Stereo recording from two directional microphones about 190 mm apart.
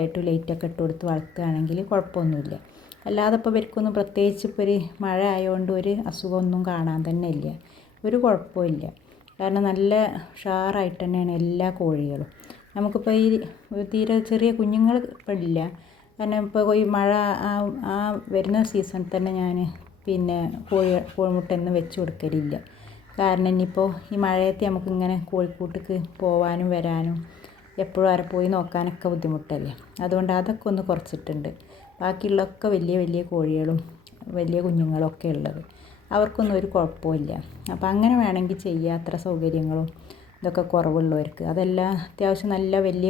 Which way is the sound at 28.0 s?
30° left (ahead or behind).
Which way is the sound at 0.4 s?
25° left (ahead or behind).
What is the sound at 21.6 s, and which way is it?
Speech, 30° left (ahead or behind).